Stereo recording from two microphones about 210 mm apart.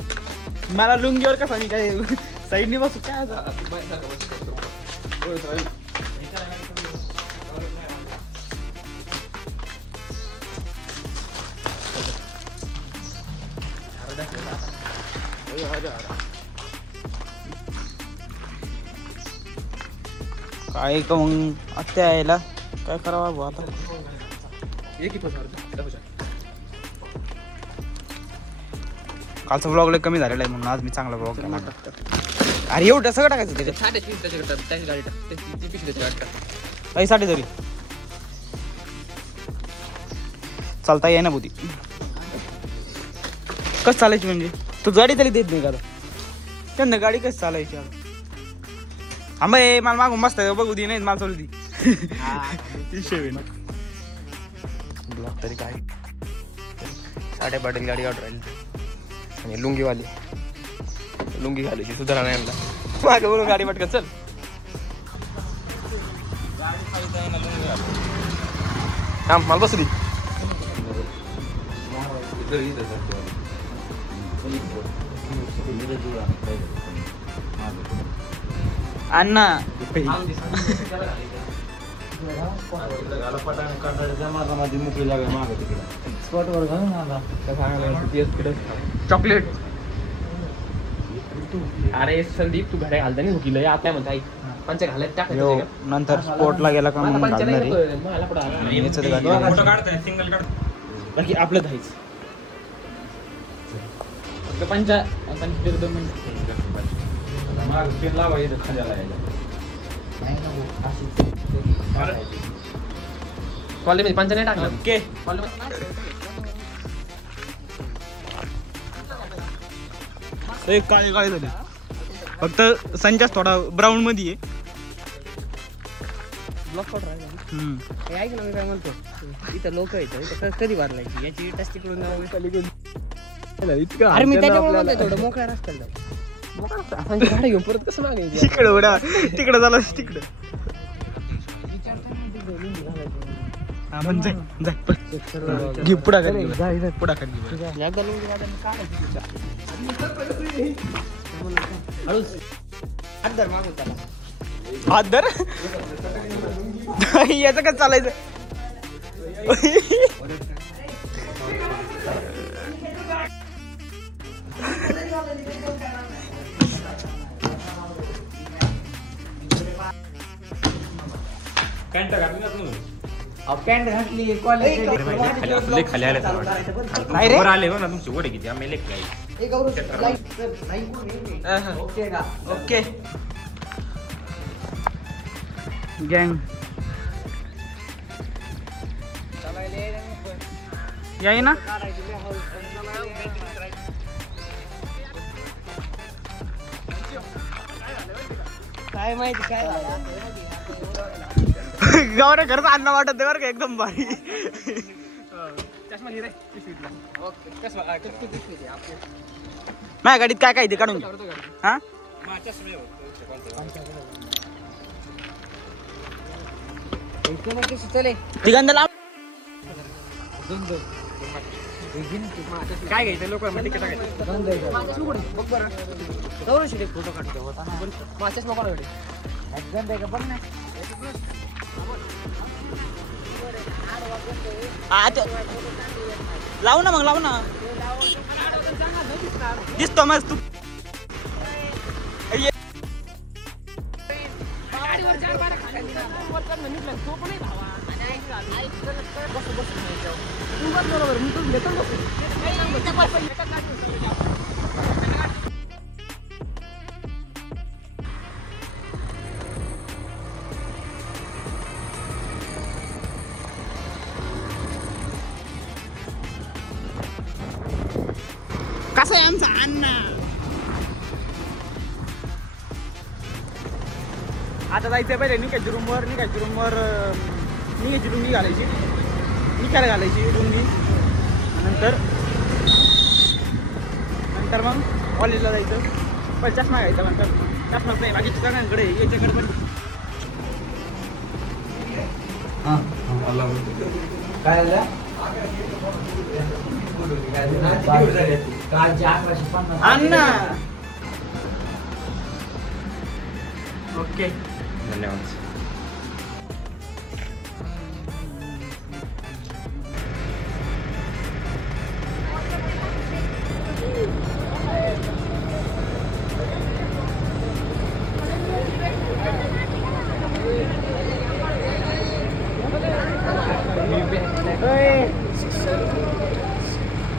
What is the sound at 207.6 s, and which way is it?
Speech, 50° right (ahead or behind).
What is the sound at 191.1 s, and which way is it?
Music, 5° right (ahead or behind).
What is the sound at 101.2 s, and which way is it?
A man's voice, 45° right (ahead or behind).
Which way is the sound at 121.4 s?
Centre (ahead or behind).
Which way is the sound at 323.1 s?
10° right (ahead or behind).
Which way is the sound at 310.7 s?
Centre (ahead or behind).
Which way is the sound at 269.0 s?
25° left (ahead or behind).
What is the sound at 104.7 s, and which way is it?
Speech, centre (ahead or behind).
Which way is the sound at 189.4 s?
Centre (ahead or behind).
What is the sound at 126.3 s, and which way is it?
Music, centre (ahead or behind).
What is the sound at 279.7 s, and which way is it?
Speech, 15° right (ahead or behind).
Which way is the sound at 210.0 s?
5° right (ahead or behind).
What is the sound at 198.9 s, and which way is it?
Speech, 5° right (ahead or behind).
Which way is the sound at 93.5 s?
40° right (ahead or behind).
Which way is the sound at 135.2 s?
40° right (ahead or behind).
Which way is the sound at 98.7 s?
5° right (ahead or behind).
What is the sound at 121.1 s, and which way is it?
Speech, 15° right (ahead or behind).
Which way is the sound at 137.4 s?
40° right (ahead or behind).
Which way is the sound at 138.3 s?
15° right (ahead or behind).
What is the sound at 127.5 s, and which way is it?
Speech, centre (ahead or behind).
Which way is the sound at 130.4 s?
45° right (ahead or behind).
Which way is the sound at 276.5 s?
20° right (ahead or behind).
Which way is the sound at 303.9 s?
Centre (ahead or behind).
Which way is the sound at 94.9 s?
Centre (ahead or behind).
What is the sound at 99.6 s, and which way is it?
A man's voice, 25° left (ahead or behind).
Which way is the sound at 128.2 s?
45° right (ahead or behind).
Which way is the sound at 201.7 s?
15° right (ahead or behind).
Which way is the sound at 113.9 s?
Centre (ahead or behind).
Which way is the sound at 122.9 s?
15° right (ahead or behind).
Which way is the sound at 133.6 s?
Centre (ahead or behind).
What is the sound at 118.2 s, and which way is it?
Music, centre (ahead or behind).